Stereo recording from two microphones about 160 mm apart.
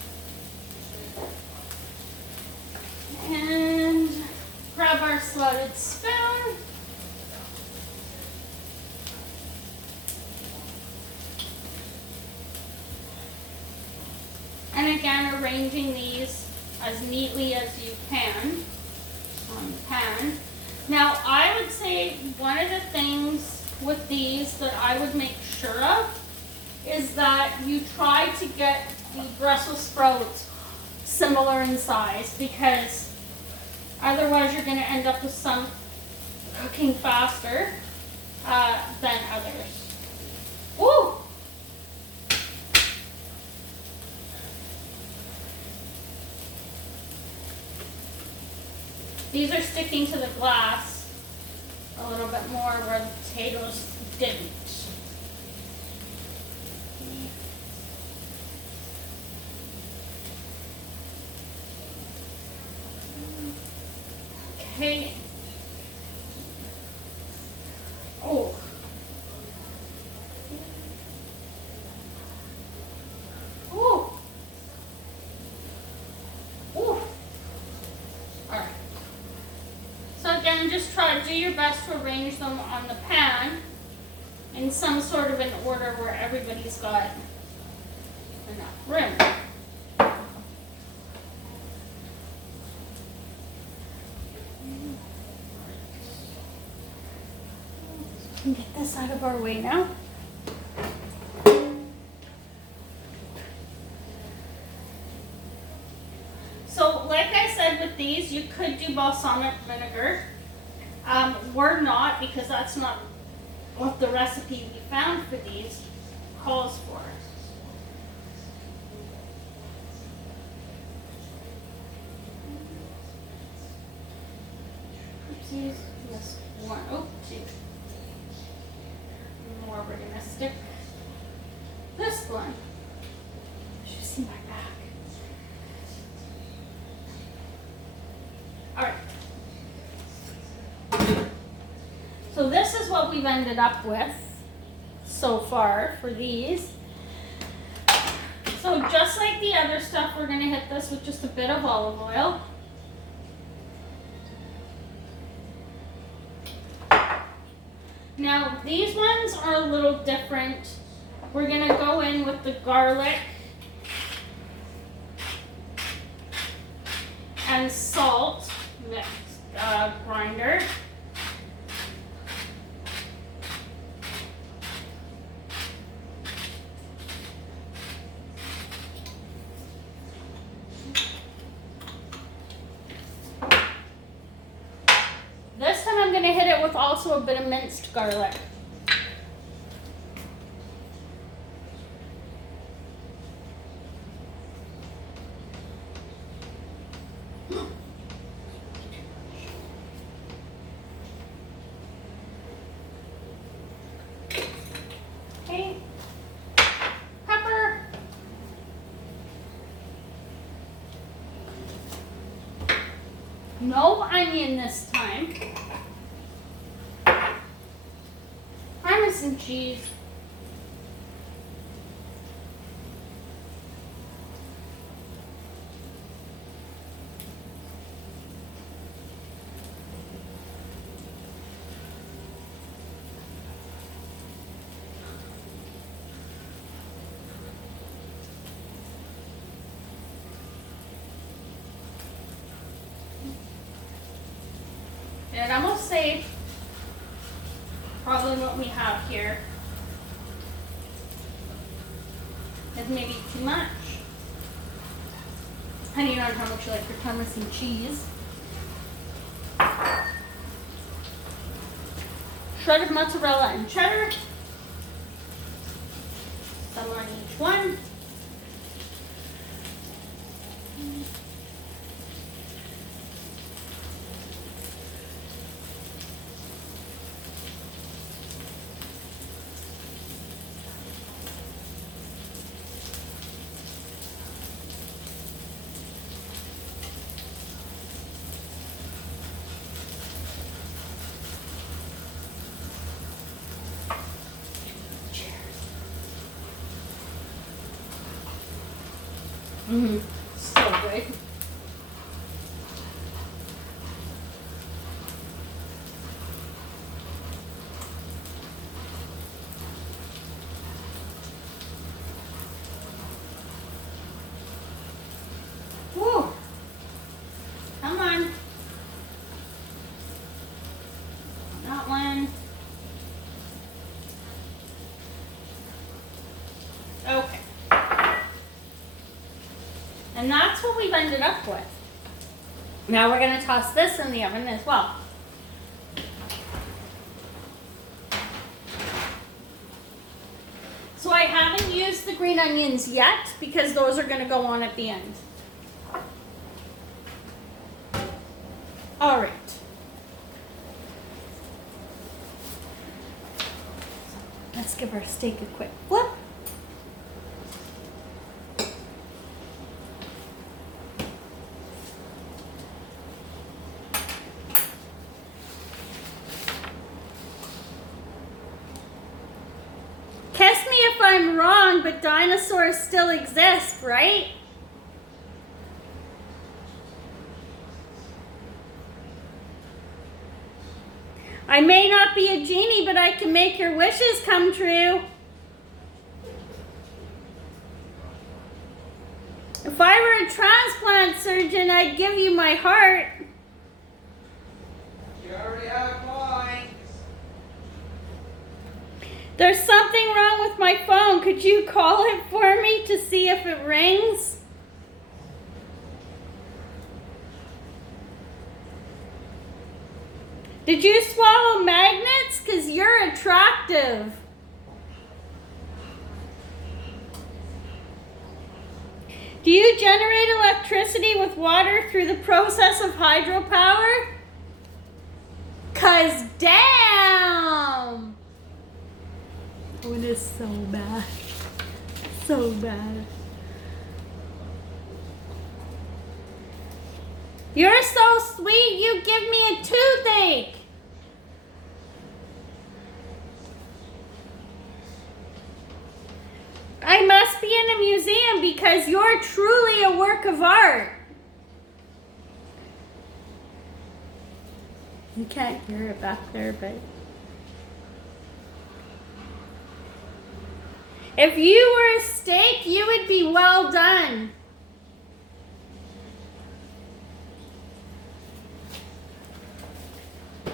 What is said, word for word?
And grab our slotted spoon. And again, arranging these as neatly as you can on the pan. Now, I would say one of the things with these that I would make sure of is that you try to get the Brussels sprouts similar in size, because otherwise you're going to end up with some cooking faster uh, than others. Ooh! These are sticking to the glass a little bit more where the potatoes didn't. Okay. Oh. Oh. Oh. All right. So again, just try to do your best to arrange them on the pan in some sort of an order where everybody's got enough room. We can get this out of our way now. So like I said, with these, you could do balsamic vinegar. Um, we're not, because that's not what the recipe we found for these calls for. Oopsies, this one, oh, two. More, we're gonna stick this one. You should see my back. All right. So this is what we've ended up with so far for these. So just like the other stuff, we're gonna hit this with just a bit of olive oil. Now, these ones are a little different. We're going to go in with the garlic and salt mixed uh, grinder. This time I'm going to hit it with also a bit of minced garlic. Okay. Pepper. No onion this time. Parmesan cheese. And I'm going to say probably what we have here is maybe too much, depending on how much you like your Parmesan cheese. Shredded mozzarella and cheddar, some on each one. Mm-hmm. So good. Woo! Come on. That one. Okay. And that's what we've ended up with. Now we're going to toss this in the oven as well. So I haven't used the green onions yet because those are going to go on at the end. All right. Let's give our steak a quick flip. I'm wrong, but dinosaurs still exist, right? I may not be a genie, but I can make your wishes come true. If I were a transplant surgeon, I'd give you my heart. You already have mine. There's something wrong with my phone. Could you call it for me to see if it rings? Did you swallow magnets? Because you're attractive. Do you generate electricity with water through the process of hydropower? Because damn! Oh, it is so bad. So bad. You're so sweet, you give me a toothache. I must be in a museum because you're truly a work of art. You can't hear it back there, but... if you were a steak, you would be well done.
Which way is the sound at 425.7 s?
20° left (ahead or behind).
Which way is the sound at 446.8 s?
10° left (ahead or behind).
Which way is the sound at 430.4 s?
15° left (ahead or behind).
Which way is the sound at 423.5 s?
15° left (ahead or behind).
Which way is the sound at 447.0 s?
10° left (ahead or behind).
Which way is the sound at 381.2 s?
10° left (ahead or behind).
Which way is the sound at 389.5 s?
10° left (ahead or behind).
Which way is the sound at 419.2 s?
10° left (ahead or behind).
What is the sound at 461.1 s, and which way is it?
A woman's voice, 10° left (ahead or behind).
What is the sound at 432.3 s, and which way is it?
A woman's voice, 10° left (ahead or behind).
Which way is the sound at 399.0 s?
10° left (ahead or behind).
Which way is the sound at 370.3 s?
15° left (ahead or behind).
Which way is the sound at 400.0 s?
10° left (ahead or behind).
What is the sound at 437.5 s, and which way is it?
A woman's voice, 10° left (ahead or behind).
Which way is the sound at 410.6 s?
10° left (ahead or behind).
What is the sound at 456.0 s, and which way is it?
Speech, 15° left (ahead or behind).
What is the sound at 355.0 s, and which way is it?
A woman's voice, 15° left (ahead or behind).